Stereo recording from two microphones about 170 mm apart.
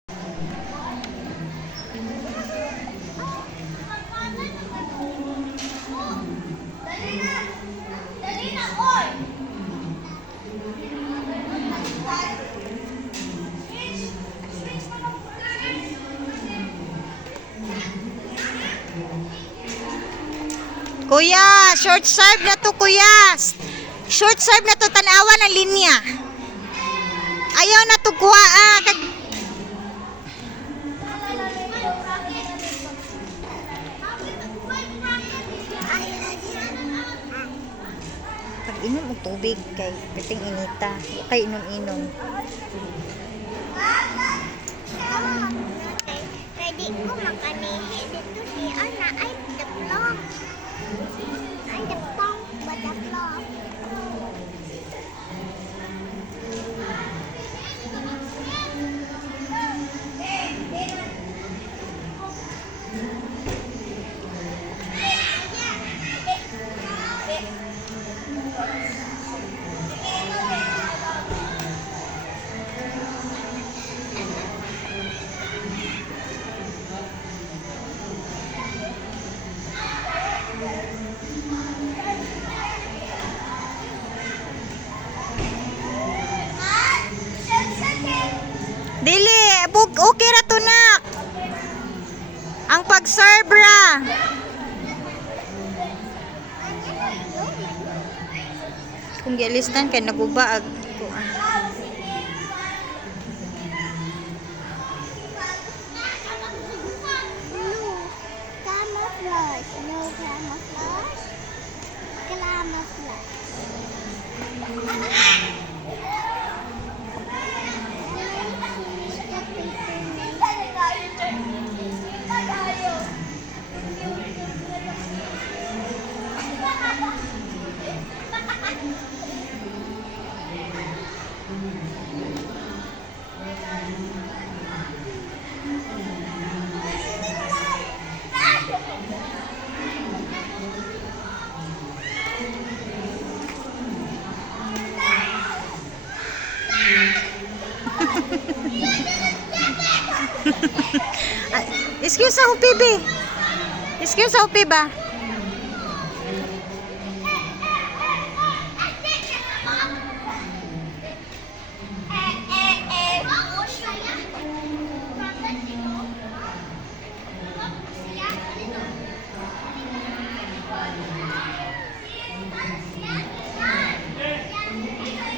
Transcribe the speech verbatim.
Kuya, short serve na to, kuya. Short serve na to, tanawa ng linya. Ayaw na to kuha, ah. Pag-inom mo tubig kay kating inita. Kay inom-inom. Pwede ko makanihi dito si Ana. Ay, daplong. Ay, daplong. Ba daplong? Dili, bug okay ra to nak. Ang pag-serve ra. Kung gilistan kay naguba ag kuan. Camouflage, no camouflage. Camouflage. Excuse ako, Pibi. Excuse ako, Piba.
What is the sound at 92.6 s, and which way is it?
A woman's voice, 10° left (ahead or behind).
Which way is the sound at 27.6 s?
Centre (ahead or behind).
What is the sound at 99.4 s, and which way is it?
A woman's voice, centre (ahead or behind).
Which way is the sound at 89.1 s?
10° left (ahead or behind).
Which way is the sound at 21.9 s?
5° left (ahead or behind).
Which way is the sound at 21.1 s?
5° left (ahead or behind).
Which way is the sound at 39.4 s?
20° left (ahead or behind).